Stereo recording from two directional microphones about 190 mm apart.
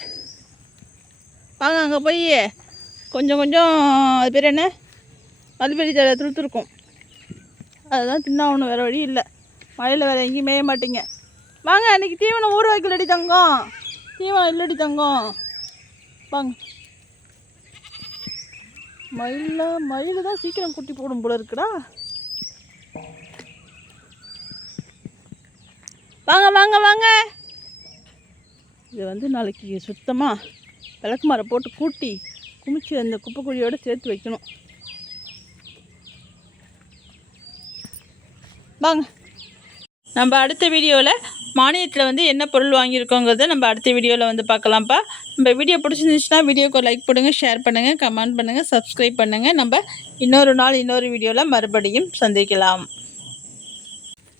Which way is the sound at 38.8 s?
Centre (ahead or behind).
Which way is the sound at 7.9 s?
5° left (ahead or behind).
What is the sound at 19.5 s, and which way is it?
Speech, 20° left (ahead or behind).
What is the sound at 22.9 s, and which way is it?
Bird, 50° left (ahead or behind).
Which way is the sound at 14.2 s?
25° left (ahead or behind).